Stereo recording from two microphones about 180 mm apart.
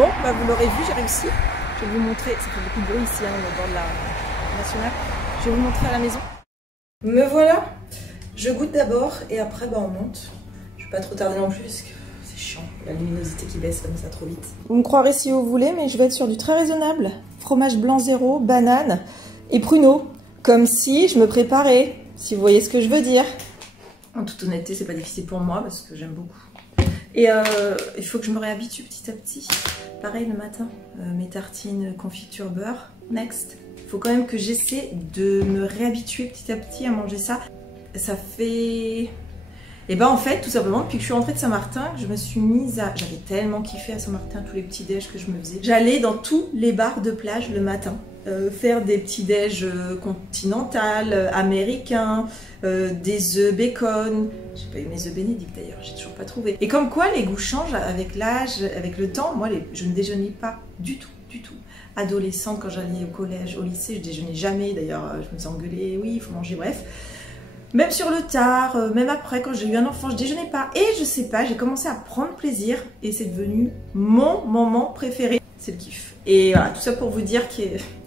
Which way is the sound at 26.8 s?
10° right (ahead or behind).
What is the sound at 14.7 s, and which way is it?
A woman's voice, 20° right (ahead or behind).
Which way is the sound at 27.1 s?
5° left (ahead or behind).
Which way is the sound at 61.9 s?
5° left (ahead or behind).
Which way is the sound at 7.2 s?
Centre (ahead or behind).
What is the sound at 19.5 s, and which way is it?
A woman's voice, 20° right (ahead or behind).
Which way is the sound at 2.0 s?
70° left (ahead or behind).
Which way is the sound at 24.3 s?
Centre (ahead or behind).